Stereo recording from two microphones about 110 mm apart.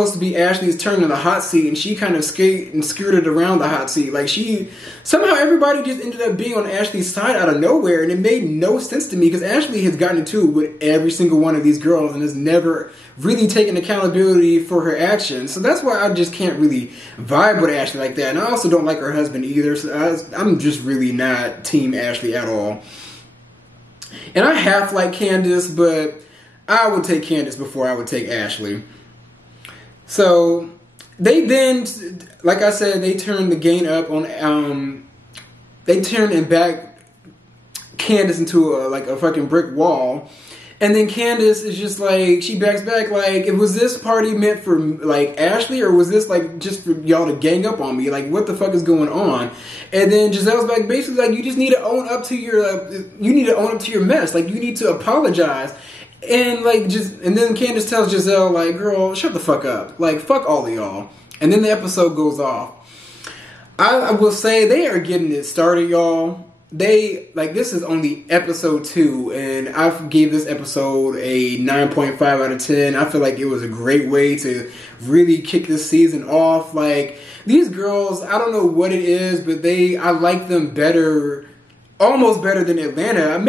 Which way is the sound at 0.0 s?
Centre (ahead or behind).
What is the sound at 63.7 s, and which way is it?
Speech, centre (ahead or behind).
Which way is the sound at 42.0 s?
5° right (ahead or behind).